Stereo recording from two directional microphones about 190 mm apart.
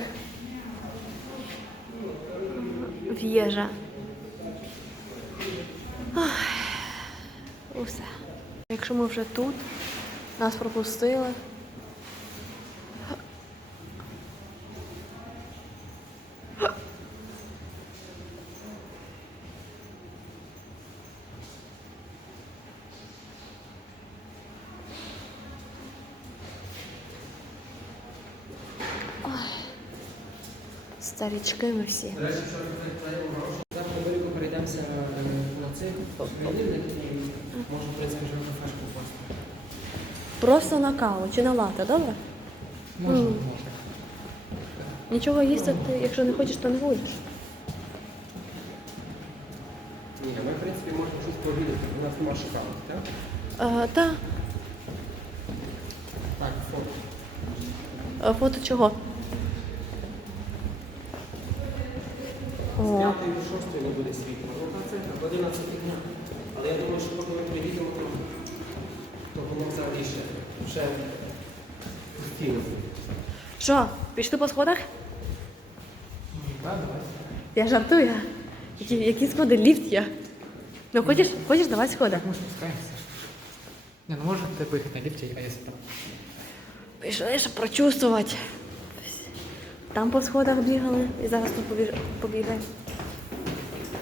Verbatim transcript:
Вежа. Усе. Якщо ми вже тут, нас пропустили. Старічки ми всі. До речі, якщо завтра велико перейдемося на цих холодильник і можна, в принципі, вже на кафешку впасти. Просто на каву чи на лате, добре? Можна, mm. можна. Нічого їсти, ти, якщо не хочеш, то не будеш. Ні, ми, в принципі, можемо щось пообідати, у нас немає шоколаду, так? А, так. Так, фото. А, фото чого? З п'ятої до шостої не буде світло. Ну, це так, одинадцять дня. Але я думаю, що поки ми приїдемо, то воно взагалі ще, ще постійно. Що, пішли по сходах? Так, давай. Я жартую. Які, які сходи? Ліфт є. Ну, хочеш, хочеш, давай сходи. Так, ми спускаємося. Не, ну може ти поїхати на ліфті, а я там. Пішли, щоб прочувствувати. Там по сходах бігали і зараз тут побігаємо.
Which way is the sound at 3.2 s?
10° left (ahead or behind).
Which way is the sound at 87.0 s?
Centre (ahead or behind).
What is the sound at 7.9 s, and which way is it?
Speech, centre (ahead or behind).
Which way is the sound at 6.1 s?
Centre (ahead or behind).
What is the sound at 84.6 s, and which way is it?
Speech, 5° right (ahead or behind).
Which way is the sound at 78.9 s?
5° left (ahead or behind).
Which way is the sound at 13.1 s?
20° left (ahead or behind).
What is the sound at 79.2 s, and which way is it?
A woman's voice, 15° left (ahead or behind).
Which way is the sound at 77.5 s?
20° left (ahead or behind).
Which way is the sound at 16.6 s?
10° left (ahead or behind).